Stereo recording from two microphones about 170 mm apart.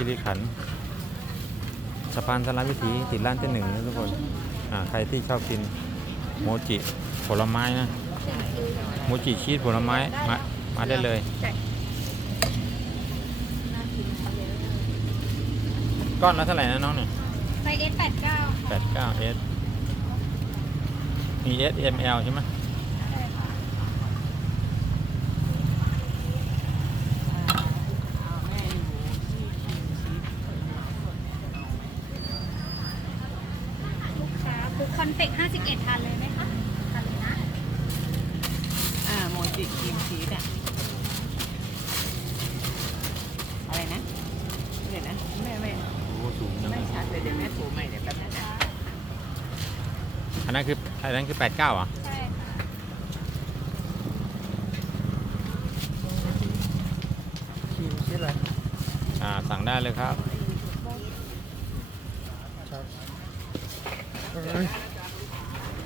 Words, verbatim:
คีรีขันธ์สะพานสารวิถีติดร้านที่หนึ่งนะทุกคนอ่าใครที่ชอบกินโมจิผลไม้นะโมจิชีสผลไม้มามาได้เลยก้อนละเท่าไหร่นะน้องเนี่ยไซส์ เอส แปดสิบเก้า แปดสิบเก้า เอส มี เอส เอ็ม แอล ใช่ไหมคอนเฟกห้าสิบเอ็ดทานเลยไหมคะทานเลยนะอ่าโมจิครีมชีสอะอะไรนะเดี๋ยวนะแม่ไม่โอ้สูงไม่ชัดเลยเดี๋ยวแม่ถูใหม่เดี๋ยวแป๊บนึงนะอันนั้นคืออันนั้นคือแปดเก้าอ่ะใช่ครีมชีสอะไรอ่าสั่งได้เลยครับ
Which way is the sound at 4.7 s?
15° left (ahead or behind).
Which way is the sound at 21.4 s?
10° right (ahead or behind).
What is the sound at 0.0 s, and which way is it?
Speech, 10° left (ahead or behind).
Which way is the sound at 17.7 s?
35° left (ahead or behind).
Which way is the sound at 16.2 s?
10° right (ahead or behind).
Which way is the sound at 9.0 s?
10° right (ahead or behind).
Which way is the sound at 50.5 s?
Centre (ahead or behind).